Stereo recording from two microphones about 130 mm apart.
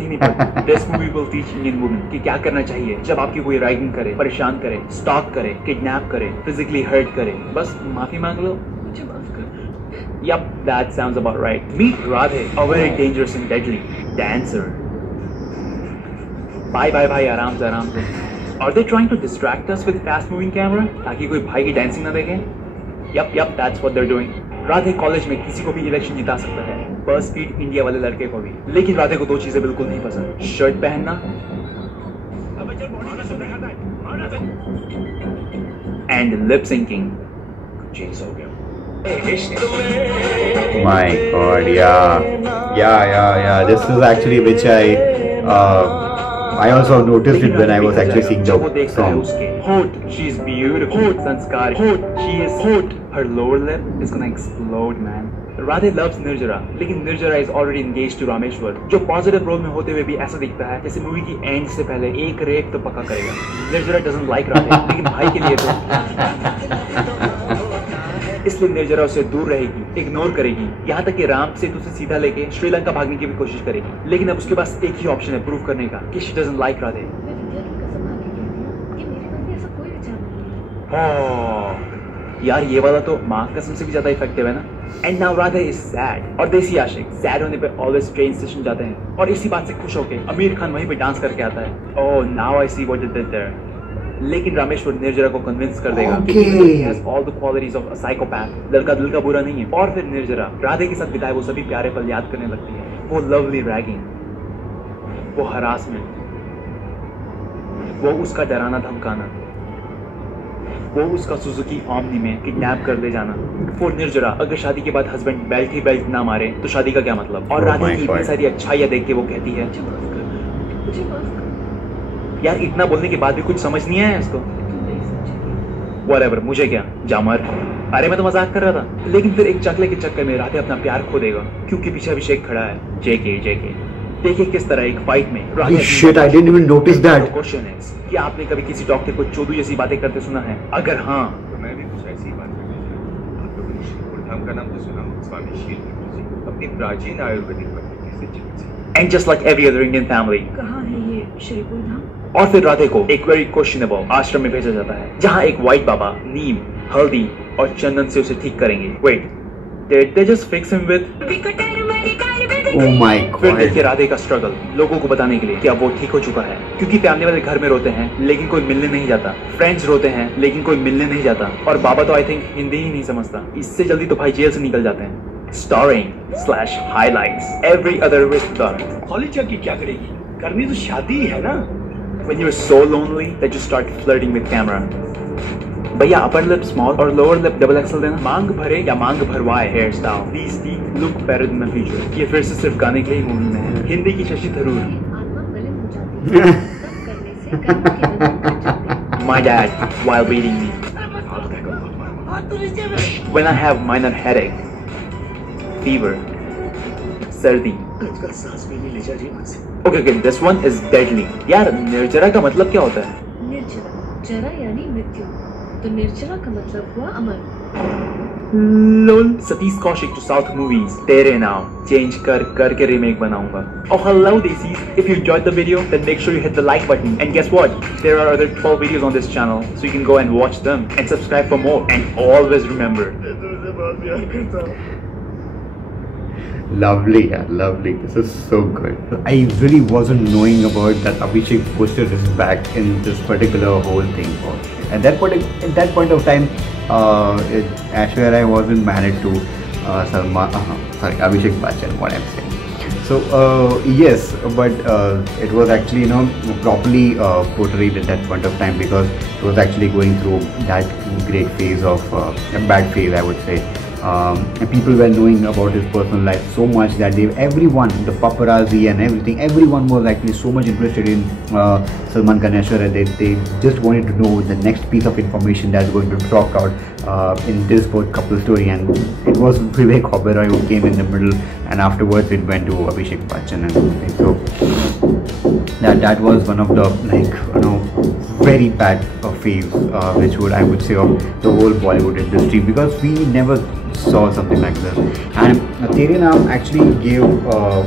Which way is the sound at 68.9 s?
10° right (ahead or behind).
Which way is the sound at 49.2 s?
30° right (ahead or behind).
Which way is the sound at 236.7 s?
5° right (ahead or behind).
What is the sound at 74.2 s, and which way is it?
Speech, 5° right (ahead or behind).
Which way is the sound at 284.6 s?
15° right (ahead or behind).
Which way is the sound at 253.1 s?
Centre (ahead or behind).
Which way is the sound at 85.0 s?
Centre (ahead or behind).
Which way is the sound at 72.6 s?
Centre (ahead or behind).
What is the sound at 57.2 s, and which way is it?
A man's voice, 10° right (ahead or behind).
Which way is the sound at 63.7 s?
5° right (ahead or behind).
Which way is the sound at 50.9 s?
30° right (ahead or behind).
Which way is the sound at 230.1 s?
Centre (ahead or behind).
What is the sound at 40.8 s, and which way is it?
Speech, 5° right (ahead or behind).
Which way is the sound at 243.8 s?
Centre (ahead or behind).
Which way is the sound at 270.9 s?
Centre (ahead or behind).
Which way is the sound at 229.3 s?
15° right (ahead or behind).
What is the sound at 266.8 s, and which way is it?
Speech, 10° right (ahead or behind).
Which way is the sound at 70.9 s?
Centre (ahead or behind).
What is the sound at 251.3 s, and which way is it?
A man's voice, 15° right (ahead or behind).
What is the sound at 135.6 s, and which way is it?
Speech, 5° right (ahead or behind).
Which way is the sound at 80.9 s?
5° right (ahead or behind).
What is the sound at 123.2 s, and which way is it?
Speech, centre (ahead or behind).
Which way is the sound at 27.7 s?
5° right (ahead or behind).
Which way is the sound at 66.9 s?
5° right (ahead or behind).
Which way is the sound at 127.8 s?
Centre (ahead or behind).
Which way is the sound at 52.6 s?
5° right (ahead or behind).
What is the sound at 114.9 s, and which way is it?
Speech, centre (ahead or behind).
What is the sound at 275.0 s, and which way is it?
Speech, 5° right (ahead or behind).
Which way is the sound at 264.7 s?
5° right (ahead or behind).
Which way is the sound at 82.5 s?
Centre (ahead or behind).